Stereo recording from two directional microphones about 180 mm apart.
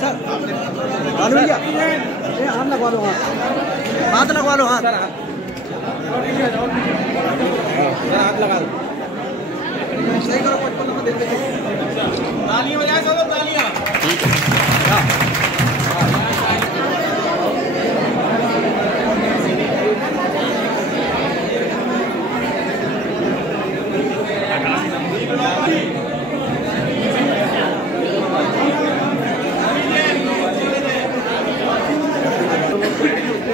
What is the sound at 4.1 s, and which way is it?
Speech, 25° left (ahead or behind).